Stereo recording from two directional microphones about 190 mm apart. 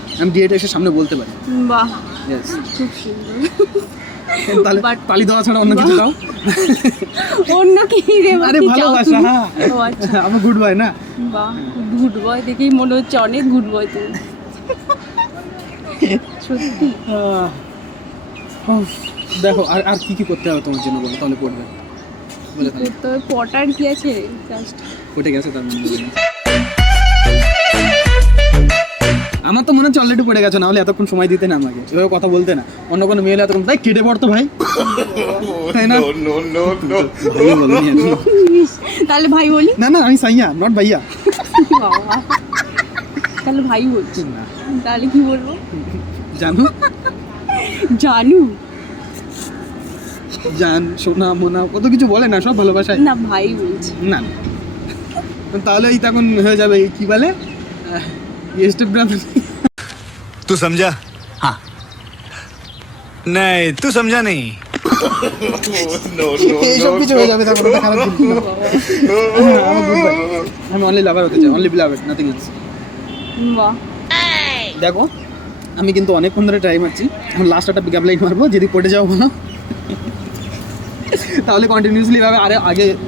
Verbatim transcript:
আমি ডিএটা এসে সামনে বলতে পারি। বাহ, ইয়েস, খুব সুন্দর। তাহলে তালি দেওয়া ছাড়া অন্য কিছু দাও। অন্য কি রে? আরে ভালোবাসা। হ্যাঁ, ও আচ্ছা, আমি গুড বয় না? বাহ, গুড বয় দেখেই মনে হচ্ছে অনেক গুড বয় তুই। সত্যি। দেখো আর আর কি কি করতে হবে তোমার জন্য বলো, তাহলে পড়বে। বলে তাহলে তো পটার কি আছে, জাস্ট পড়ে গেছে তার মানে। আমার তো মনে হচ্ছে অলরেডি পড়ে গেছে, না হলে এতক্ষণ সময় দিতে না আমাকে, এভাবে কথা বলতে না। অন্য কোনো মেয়ে হলে এতক্ষণ তাই কেটে পড়তো ভাই, তাই না? তাহলে ভাই বলি না? না, আমি সাইয়া, নট ভাইয়া। তাহলে ভাই বলছি না, তাহলে কি বলবো? জানু। জানু, জান, সোনা, মোনা, কত কিছু বলে না, সব ভালোবাসায়। না, ভাই বলছি না। তাহলে এই তখন হয়ে যাবে কি বলে, স্টেপ ব্রাদার। तू समझा? हाँ। नहीं, तू समझा नहीं। এইসব কিছু হয়ে যাবে তখন, খারাপ জিনিস। আমি অনলি লাভার হতে চাই, অনলি বিলাভেড, নাথিং এলস। বাহ, দেখো আমি কিন্তু অনেকক্ষণ ধরে ট্রাই মারছি। এখন লাস্ট একটা পিকআপ লাইন মারবো, যদি পড়ে যাও ভালো, তাহলে কন্টিনিউসলি ভাবে আরে আগে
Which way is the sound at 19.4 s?
55° right (ahead or behind).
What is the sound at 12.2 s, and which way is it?
Speech, 70° right (ahead or behind).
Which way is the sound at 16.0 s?
35° right (ahead or behind).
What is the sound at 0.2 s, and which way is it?
Speech, 55° right (ahead or behind).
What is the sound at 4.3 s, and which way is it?
Speech, 60° right (ahead or behind).